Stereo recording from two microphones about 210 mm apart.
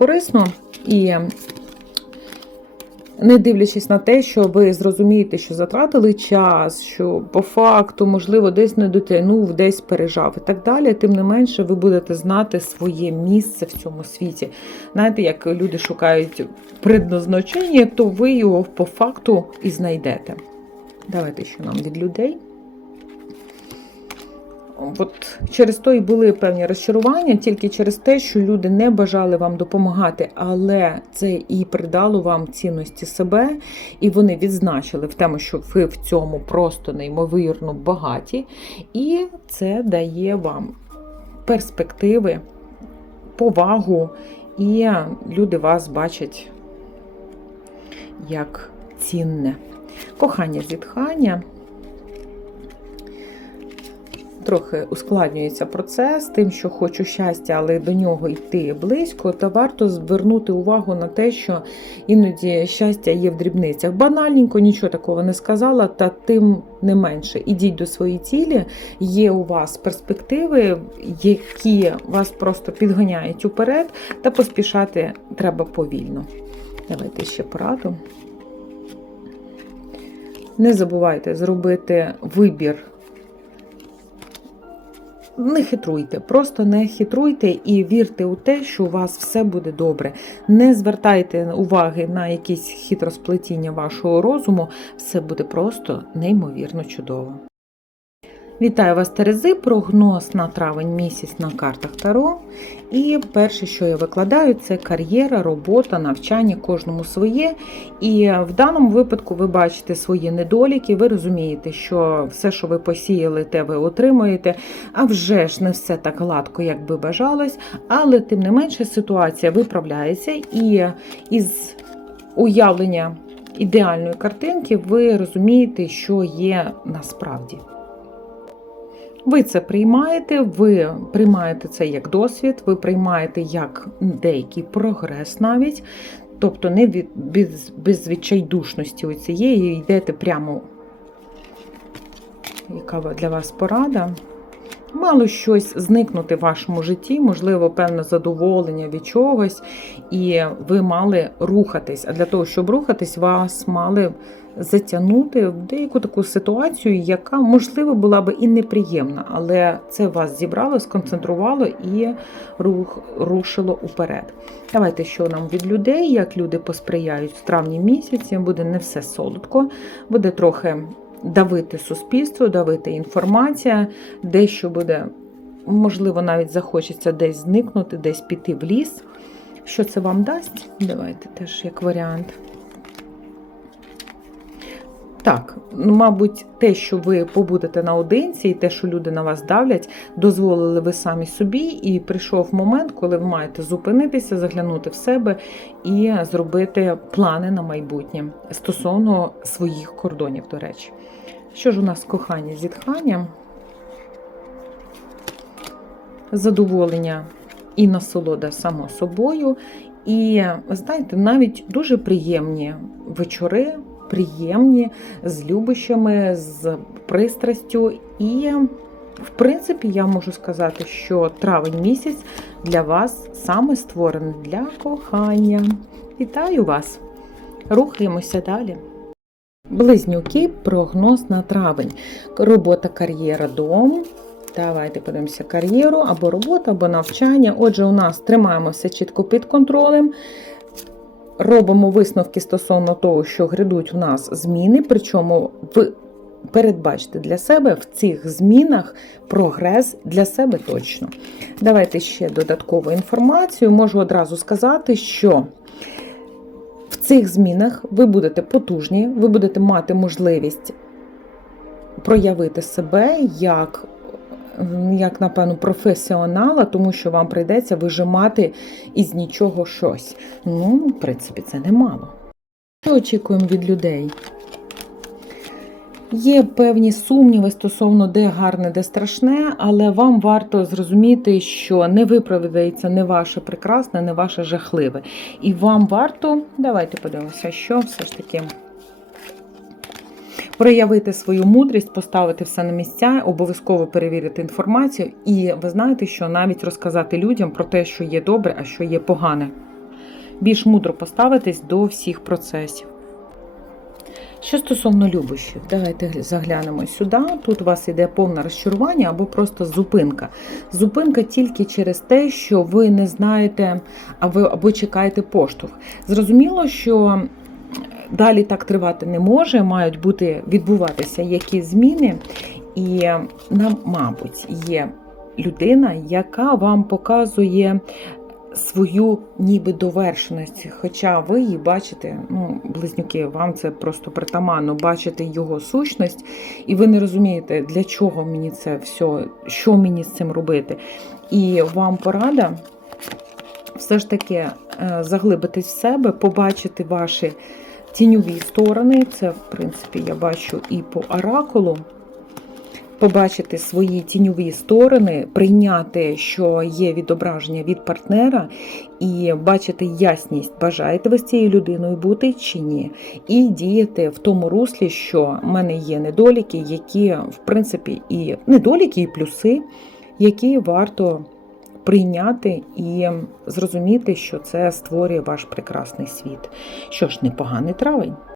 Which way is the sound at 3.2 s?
15° right (ahead or behind).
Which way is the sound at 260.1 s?
15° right (ahead or behind).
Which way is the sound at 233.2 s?
55° right (ahead or behind).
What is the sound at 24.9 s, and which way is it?
A woman's voice, 10° right (ahead or behind).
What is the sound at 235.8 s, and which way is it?
Speech, 65° right (ahead or behind).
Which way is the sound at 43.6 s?
10° right (ahead or behind).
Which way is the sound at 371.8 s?
15° right (ahead or behind).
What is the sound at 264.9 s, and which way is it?
A woman's voice, 15° right (ahead or behind).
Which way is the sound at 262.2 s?
15° right (ahead or behind).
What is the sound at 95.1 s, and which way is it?
A woman's voice, 5° right (ahead or behind).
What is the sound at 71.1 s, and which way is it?
Speech, 10° right (ahead or behind).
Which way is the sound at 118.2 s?
10° right (ahead or behind).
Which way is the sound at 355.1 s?
10° right (ahead or behind).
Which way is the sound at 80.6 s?
15° right (ahead or behind).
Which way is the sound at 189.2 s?
10° right (ahead or behind).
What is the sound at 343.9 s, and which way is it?
Speech, 15° right (ahead or behind).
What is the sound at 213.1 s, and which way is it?
Speech, 15° right (ahead or behind).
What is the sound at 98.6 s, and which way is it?
A woman's voice, 10° right (ahead or behind).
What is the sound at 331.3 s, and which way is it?
Speech, 15° right (ahead or behind).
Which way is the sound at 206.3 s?
10° right (ahead or behind).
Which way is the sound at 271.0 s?
10° right (ahead or behind).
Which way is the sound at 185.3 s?
10° right (ahead or behind).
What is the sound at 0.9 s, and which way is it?
Speech, 15° right (ahead or behind).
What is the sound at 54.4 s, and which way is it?
Speech, 15° right (ahead or behind).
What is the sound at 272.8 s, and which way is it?
A woman's voice, 20° right (ahead or behind).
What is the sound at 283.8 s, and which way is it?
Speech, 10° right (ahead or behind).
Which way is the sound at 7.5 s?
20° right (ahead or behind).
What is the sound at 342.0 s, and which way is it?
Speech, 45° right (ahead or behind).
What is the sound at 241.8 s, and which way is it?
A woman's voice, 15° right (ahead or behind).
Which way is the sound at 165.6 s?
10° right (ahead or behind).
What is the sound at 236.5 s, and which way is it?
Speech, 70° right (ahead or behind).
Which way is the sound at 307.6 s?
10° right (ahead or behind).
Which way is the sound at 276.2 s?
15° right (ahead or behind).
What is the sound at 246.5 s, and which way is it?
A woman's voice, 15° right (ahead or behind).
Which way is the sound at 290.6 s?
10° right (ahead or behind).